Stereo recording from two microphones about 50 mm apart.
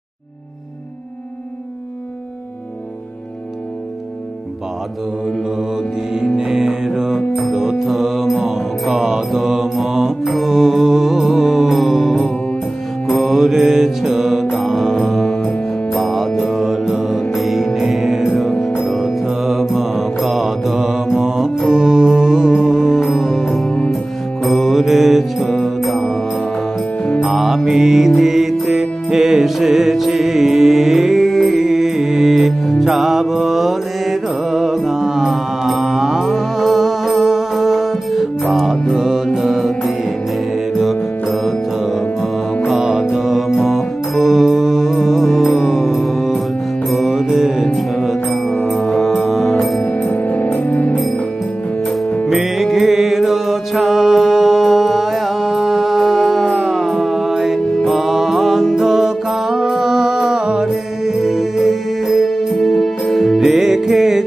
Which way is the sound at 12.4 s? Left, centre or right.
Centre.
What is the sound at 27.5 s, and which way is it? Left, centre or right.
Music, centre.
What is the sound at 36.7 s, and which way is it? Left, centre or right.
Music, centre.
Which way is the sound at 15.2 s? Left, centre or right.
Centre.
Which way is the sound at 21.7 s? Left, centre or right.
Centre.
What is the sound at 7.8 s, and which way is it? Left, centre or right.
Mantra, centre.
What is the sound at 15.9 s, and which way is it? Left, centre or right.
Music, centre.